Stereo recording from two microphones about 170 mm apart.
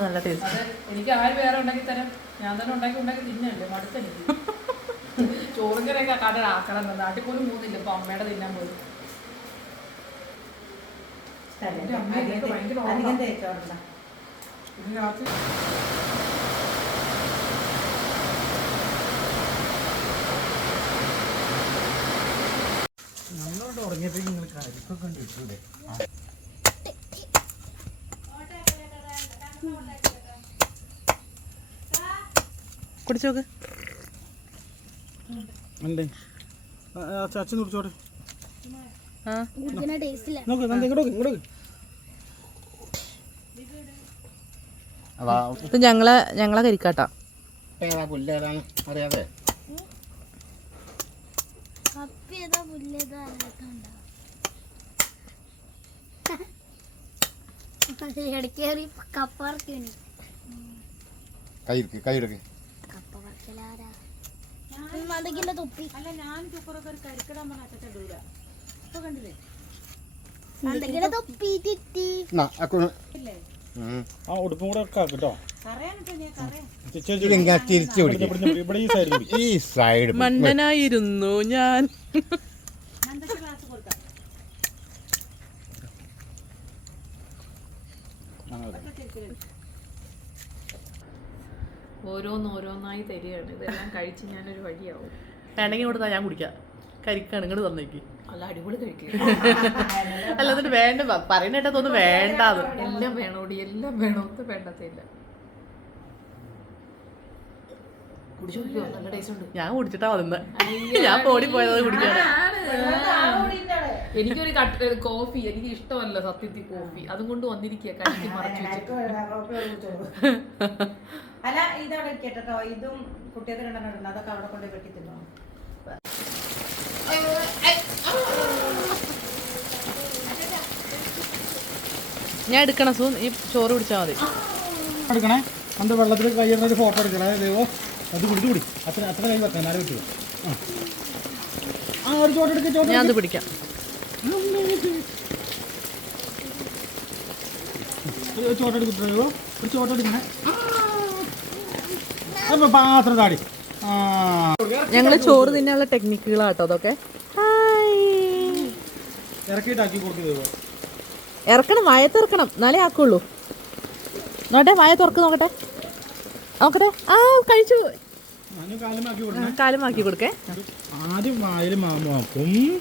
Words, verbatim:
നല്ല ടേസ്റ്റ്. എനിക്ക് ആര് വേറെ ഉണ്ടാക്കി തരാം, ഞാൻ തന്നെ ഉണ്ടാക്കി ഉണ്ടാക്കി തിന്നല്ലേ, മടുത്തല്ലേ. ചോറും കറിയൊക്കെ കട ആക്കണം, നാട്ടിൽ പോലും പോകുന്നില്ല ഇപ്പൊ അമ്മയുടെ തിന്നാൻ പോലും. നമ്മളോട് ഉറങ്ങിയപ്പോ നിങ്ങൾ കരിക്കൊക്കെ കിട്ടൂലേ? കുടിച്ചോക്ക് അച്ഛൻ കുടിച്ചോട്ടെ. ഇത് ഞങ്ങളെ ഞങ്ങളെ കരിക്കാട്ടാ. അറിയാതെ കൈയെടുക്ക് ഉടുപ്പും കൂടെ കേട്ടോ. മണ്ടനായിരുന്നു ഞാൻ. ഓരോന്നോരോന്നായി തരികയാണ്. ഇതെല്ലാം കഴിച്ച് ഞാനൊരു വഴിയാവും. വേണമെങ്കിൽ കൊടുത്താൽ ഞാൻ കുടിക്കാം. കരിക്കാണ് ഇങ്ങോട്ട് തന്നേക്ക്. അല്ല അടിപൊളി കഴിക്കുക. അല്ല എന്നിട്ട് വേണ്ട പറയുന്നേട്ടതൊന്നും വേണ്ടാത്. എല്ലാം വേണോടി, എല്ലാം വേണോ, ഒന്നും വേണ്ടത്തില്ല. കുടിച്ചോക്കിയോ, നല്ല ടേസ്റ്റ് ഉണ്ട്. ഞാൻ കുടിച്ചിട്ടാ വന്നത്. ഞാൻ ഓടി പോയത് കുടിക്കാണ്. എനിക്കൊരു കട്ട് കോഫി എനിക്ക് ഇഷ്ടമല്ല സത്യത്തിൽ കോഫി, അതും കൊണ്ട് വന്നിരിക്കുക കടിക്ക് മറച്ചു വെച്ചിട്ട്. അല്ല ഇതവിടെ കേട്ടോ, ഇതും കുട്ടിയൊക്കെ രണ്ടെണ്ണം അതൊക്കെ അവിടെ കൊണ്ട് വെട്ടി തിന്നോ. ഞാൻ എടുക്കണം സൂ, ഈ ചോറ് കുടിച്ചാൽ മതി. എടുക്കണേ അന്ന് വെള്ളത്തിൽ കൈയ്യൊരു ഫോട്ടോ എടുക്കണേ. ദൈവോ അത് കുടിച്ചു കുടി. അത്ര അത്ര കൈ വെക്കാം, നാല് കിട്ടുമോ? ആ ഒരു ചോട്ട് എടുക്കുക. ചോട്ട് ഞാൻ അത് പിടിക്കാം. ചോട്ടെടുക്കോ, ഒരു ചോട്ടെടുക്കണേ. പാത്രം താടി. ഞങ്ങള് ചോറ് തിന്നാനുള്ള ടെക്നിക്കുകളാട്ടോ അതൊക്കെ. ഇറക്കണം, വായത്ത് ഇറക്കണം, എന്നാലേ ആക്കുള്ളൂ. നോട്ടെ വായ തുറക്ക് നോക്കട്ടെ, നോക്കട്ടെ. ആ കഴിച്ചു. കാലുമാക്കി കൊടുക്കേ. ആദ്യം വായിൽ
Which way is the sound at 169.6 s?
10° left (ahead or behind).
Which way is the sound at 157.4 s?
20° left (ahead or behind).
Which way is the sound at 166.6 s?
30° left (ahead or behind).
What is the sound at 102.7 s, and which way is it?
A woman's voice, 25° left (ahead or behind).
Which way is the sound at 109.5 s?
5° right (ahead or behind).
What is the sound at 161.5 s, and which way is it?
Speech, 20° left (ahead or behind).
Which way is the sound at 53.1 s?
Centre (ahead or behind).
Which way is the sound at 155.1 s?
20° left (ahead or behind).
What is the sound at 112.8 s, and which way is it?
A woman's voice, 25° left (ahead or behind).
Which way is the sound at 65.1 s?
Centre (ahead or behind).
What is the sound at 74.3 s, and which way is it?
Speech, 40° left (ahead or behind).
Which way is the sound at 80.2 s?
5° left (ahead or behind).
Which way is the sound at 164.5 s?
35° left (ahead or behind).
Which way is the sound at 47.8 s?
40° right (ahead or behind).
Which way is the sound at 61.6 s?
25° left (ahead or behind).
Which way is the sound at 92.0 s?
35° left (ahead or behind).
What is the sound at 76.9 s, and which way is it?
Speech, 35° left (ahead or behind).